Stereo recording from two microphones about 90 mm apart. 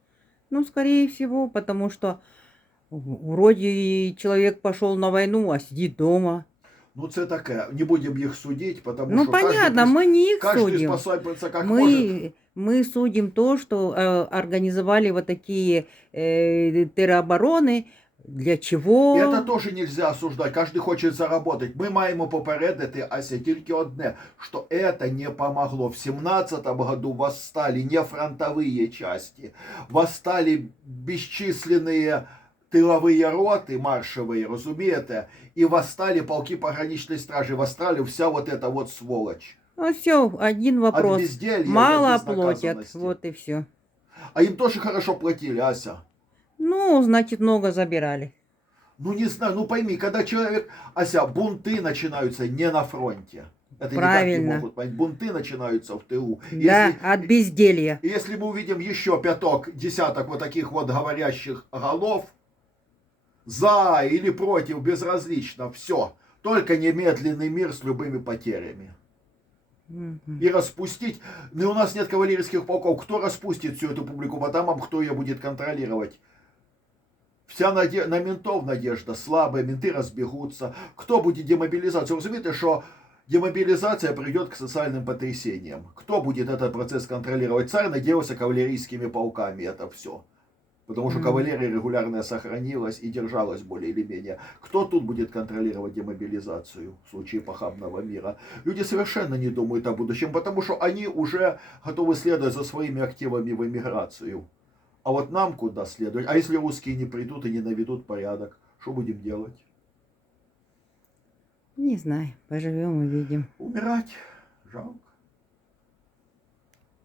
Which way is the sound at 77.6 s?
40° right (ahead or behind).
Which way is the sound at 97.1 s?
45° right (ahead or behind).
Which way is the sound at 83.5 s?
40° right (ahead or behind).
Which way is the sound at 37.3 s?
40° right (ahead or behind).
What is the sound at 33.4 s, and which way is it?
Speech, 40° right (ahead or behind).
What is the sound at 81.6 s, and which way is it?
Speech, 40° right (ahead or behind).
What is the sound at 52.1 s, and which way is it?
Speech, 35° right (ahead or behind).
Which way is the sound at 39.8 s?
15° left (ahead or behind).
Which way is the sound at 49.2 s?
40° right (ahead or behind).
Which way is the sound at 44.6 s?
40° right (ahead or behind).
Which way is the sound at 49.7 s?
5° left (ahead or behind).